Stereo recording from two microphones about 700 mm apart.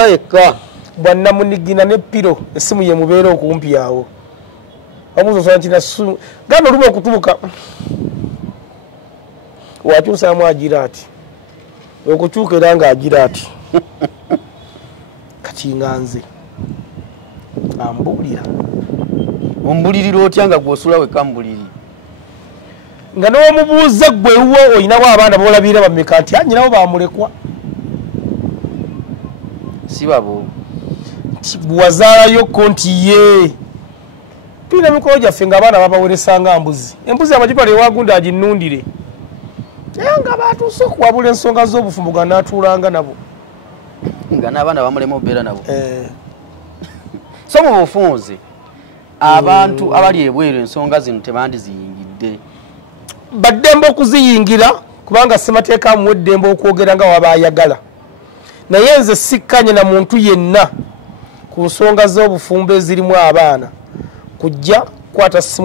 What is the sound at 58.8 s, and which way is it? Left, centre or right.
Speech, left.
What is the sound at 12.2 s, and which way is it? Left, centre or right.
Speech, left.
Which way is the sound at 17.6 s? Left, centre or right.
Left.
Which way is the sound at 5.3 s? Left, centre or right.
Left.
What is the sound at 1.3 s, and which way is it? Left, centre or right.
A woman's voice, left.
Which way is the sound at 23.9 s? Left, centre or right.
Left.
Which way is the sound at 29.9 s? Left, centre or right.
Right.